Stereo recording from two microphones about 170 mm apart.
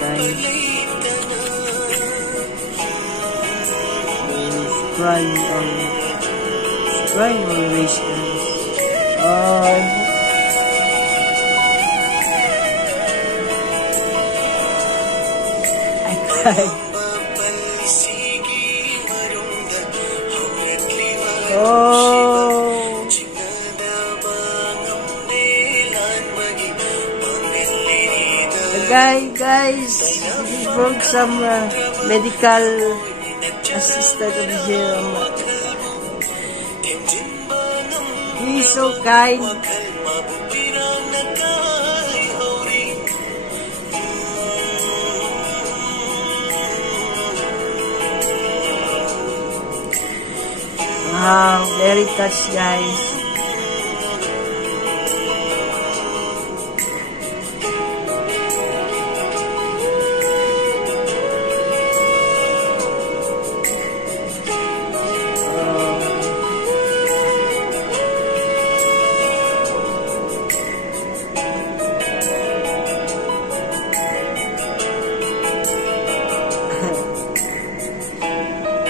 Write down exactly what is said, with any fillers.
Trying on trying always uh I cried. Oh the guy guys he broke some uh, medical assistant over here. He's so kind. Wow, very touched guys.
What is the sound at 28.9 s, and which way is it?
Music, 10° left (ahead or behind).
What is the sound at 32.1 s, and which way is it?
Music, 10° left (ahead or behind).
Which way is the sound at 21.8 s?
10° left (ahead or behind).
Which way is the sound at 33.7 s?
35° right (ahead or behind).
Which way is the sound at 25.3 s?
35° right (ahead or behind).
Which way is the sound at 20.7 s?
35° right (ahead or behind).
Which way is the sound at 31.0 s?
35° right (ahead or behind).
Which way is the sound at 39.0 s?
10° left (ahead or behind).